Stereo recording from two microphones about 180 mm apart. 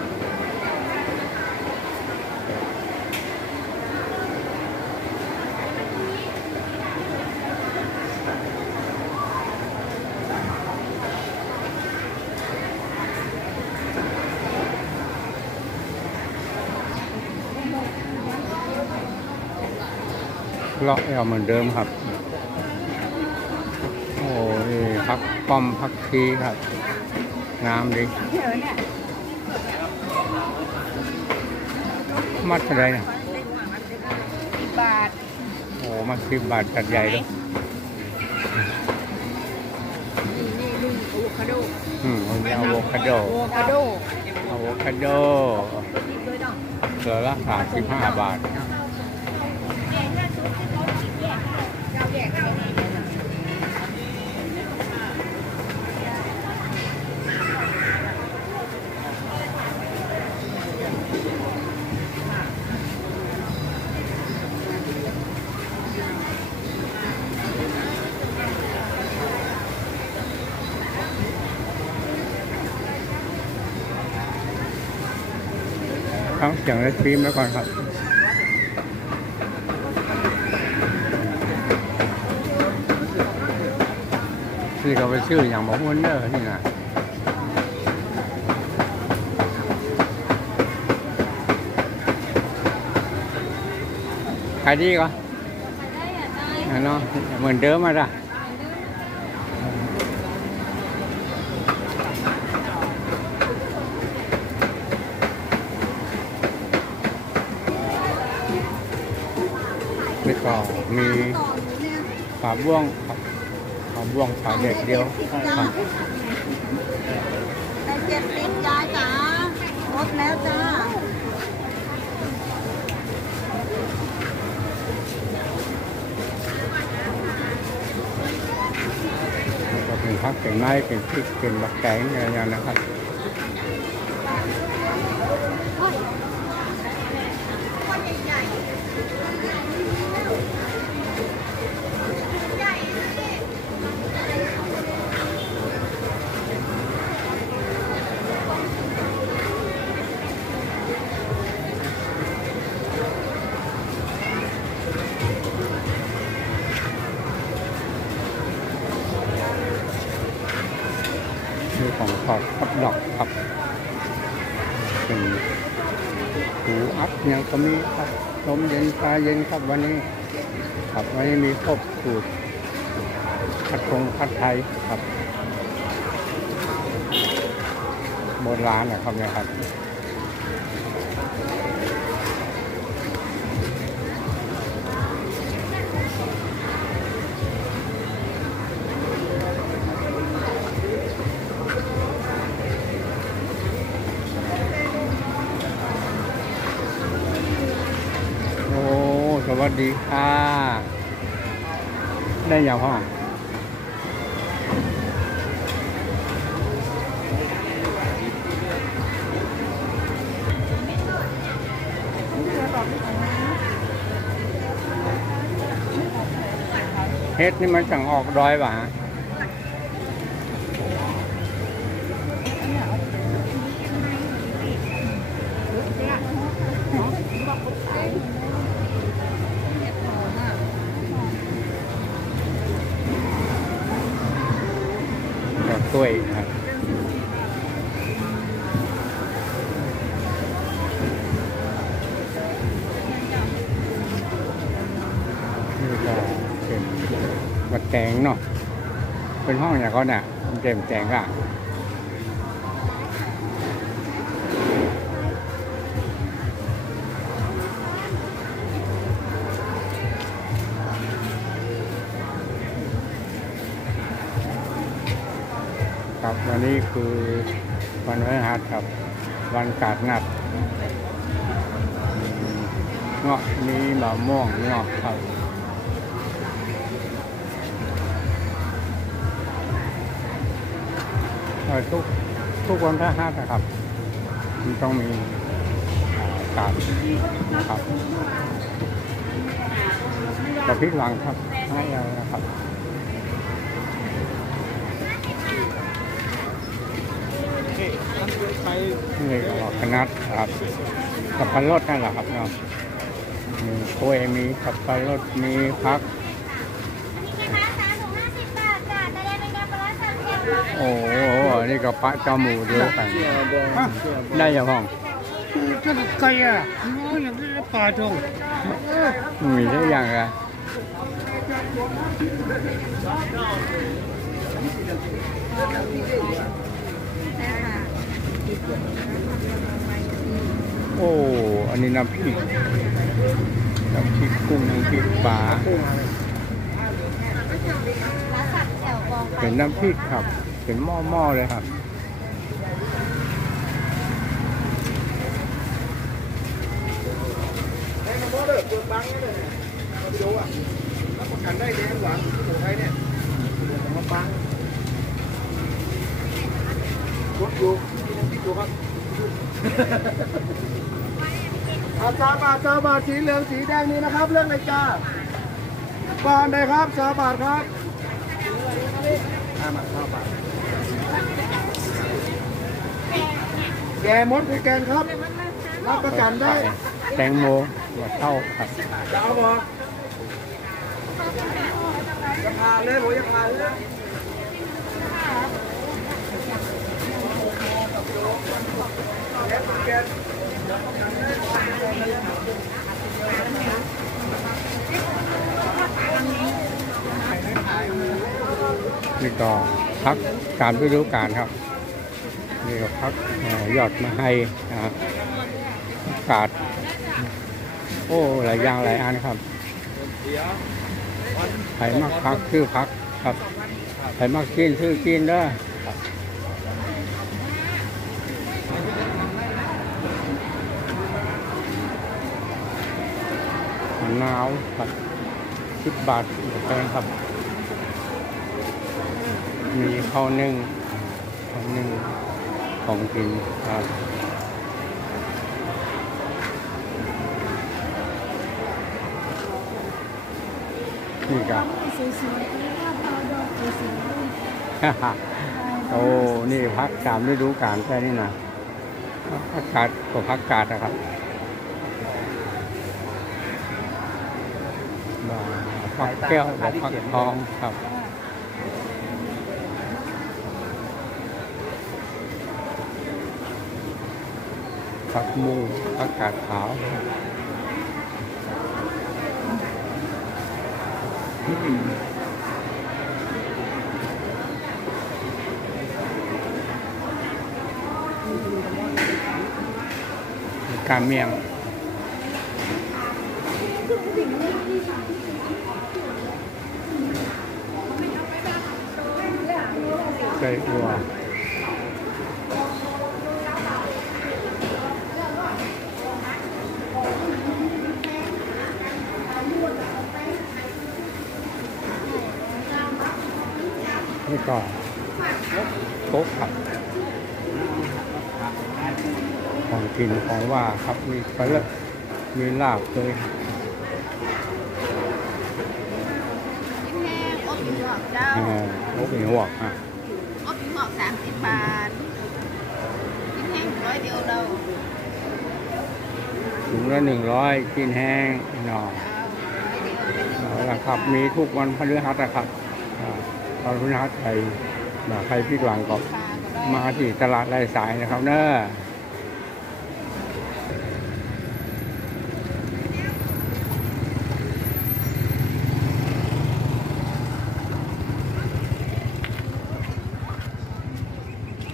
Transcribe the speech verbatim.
เลาะเอาเหมือนเดิมครับโอ้ยพักป้อมพักทีครับงามดีมัดอะไรเนี่ยสิบบาทโอ้มัดสิบบาทจัดใหญ่ด้วยนี่นี่อะโวคาโดอืมอะโวคาโดอะโวคาโดอะโวคาโดเกลือละสามสิบห้าบาททั้งเสียงและฟิล์มไว้ก่อนครับที่เราไปชื่ออย่างบอกวันเนอร์นี่นะขายดีก่อนเนาะเหมือนเดิมมาจ้ะนี่ก็มีปลาบ้วงครับปลาบ้วงปลาเด็กเดียวครับแต่เจ็ดสิบยายจ๋าลดแล้วจ้าก็เป็นพักเป็นไม้เป็นพริกเป็นบักแกงอะไรอย่างนี้นะครับของทอดกับดอกครับเป็นหูอัดยังก็มีครับลมเย็นชาเย็นครับวันนี้ครับวันนี้มีครบสูตรผัดทงผัดไทยครับโบราณนะครับเนี่ยครับสวัสดีค่ะได้อย่างพ่อเฮ็ดนี่มันสั่งออกดอยป่ะกล้วยครับนี่ก็เป็นบัดแตงเนาะเป็นห้องอย่างเขาเนี่ยเต็มแตงอ่ะครับวันนี้คือวันพฤหัสครับวันกาดงัดเงาะมีมะม่วงเงาะครับ ทุกทุกวันพฤหัสนะครับมันต้องมีการนะครับกระพริบหลังครับให้เอานะครับนี่ก็ขนาดครับสับปะรดนั่นแหละครับเนาะมีกล้วยมีสับปะรดมีผักโอ้โหนี่ก็ปลาจมูกเดียวกันได้ยังห้อง这个ไก่อะน้อยอย่างนี้ปลาจงมีได้ยังอะโอ้อันนี้น้ำพริกน้ำพริกกุ้งน้ำพริกปลาเป็นน้ำพริกครับเป็นหม้อๆเลยครับอาซาบาซาบาสีเหลืองสีแดงนี้นะครับเรื่องอะไรจ้าบานได้ครับซาบาทครับมาซาบาทแกมดคือแกนครับรับประกันได้แตงโมหัวเท่าครับจะเอาบ่จะพาเลยผมจะพาเลยนี่ก็พักการฤดูกาลครับนี่ก็พักยอดมาให้อากาศโอ้หลายอย่างหลายอันครับไผ่มักพักชื่อพักครับไผ่มักกินชื่อกินเด้อมะนาวครับสิบบาทแพงครับมีข้าวนึ่งข้าวนึ่งของกินครับนี่ครับโอ้นี่พักตามฤดูกาลใช่นี่นะอากาศก็พักอากาศนะครับผักแก้วผักทองครับผักมูผักกาดขาวกาเมียงไก่อัวนี่ก็โต๊ะครับของกินของว่าครับมีปลาเล็กมีลาบเลยอบหยวกอ่ะอบหยวกสามสิบบาทกินแห้งร้อยเดียวเราถุงละหนึ่งร้อยกินแห้งหน่อแล้วครับมีทุกวันพฤหัสนะครับตอนพฤหัสใครใครพิจารณาก็มาที่ตลาดไร่สายนะครับเนอะ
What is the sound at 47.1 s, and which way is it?
Speech, 5° right (ahead or behind).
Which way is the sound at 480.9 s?
Centre (ahead or behind).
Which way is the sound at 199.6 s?
5° left (ahead or behind).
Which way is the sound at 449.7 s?
Centre (ahead or behind).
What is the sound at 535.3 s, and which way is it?
Speech, 10° left (ahead or behind).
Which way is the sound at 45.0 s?
Centre (ahead or behind).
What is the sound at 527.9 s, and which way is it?
Speech, 5° right (ahead or behind).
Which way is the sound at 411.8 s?
5° left (ahead or behind).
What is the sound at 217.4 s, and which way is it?
Speech, centre (ahead or behind).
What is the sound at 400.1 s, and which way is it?
Speech, centre (ahead or behind).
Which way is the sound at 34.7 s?
40° left (ahead or behind).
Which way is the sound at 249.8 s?
5° left (ahead or behind).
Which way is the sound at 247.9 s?
Centre (ahead or behind).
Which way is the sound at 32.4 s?
10° right (ahead or behind).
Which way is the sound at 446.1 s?
15° left (ahead or behind).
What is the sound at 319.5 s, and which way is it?
Speech, centre (ahead or behind).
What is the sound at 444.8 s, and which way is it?
Speech, centre (ahead or behind).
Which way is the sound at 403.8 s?
Centre (ahead or behind).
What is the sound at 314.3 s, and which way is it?
Speech, 10° left (ahead or behind).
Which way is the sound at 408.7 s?
10° left (ahead or behind).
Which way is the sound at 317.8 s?
20° right (ahead or behind).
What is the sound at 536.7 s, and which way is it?
Speech, 5° left (ahead or behind).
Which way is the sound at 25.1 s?
Centre (ahead or behind).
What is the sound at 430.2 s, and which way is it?
Speech, 5° left (ahead or behind).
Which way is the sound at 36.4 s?
10° right (ahead or behind).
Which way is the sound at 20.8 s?
Centre (ahead or behind).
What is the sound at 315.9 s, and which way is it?
Speech, 15° left (ahead or behind).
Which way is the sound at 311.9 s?
5° left (ahead or behind).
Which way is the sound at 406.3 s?
Centre (ahead or behind).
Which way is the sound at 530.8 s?
Centre (ahead or behind).